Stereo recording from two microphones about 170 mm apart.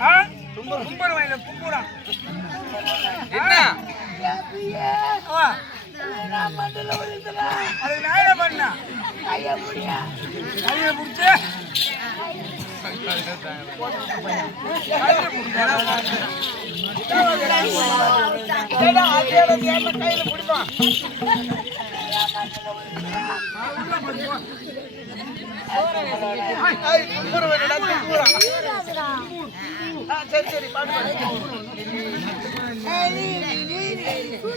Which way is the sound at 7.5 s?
Centre (ahead or behind).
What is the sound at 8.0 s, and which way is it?
Speech, 20° right (ahead or behind).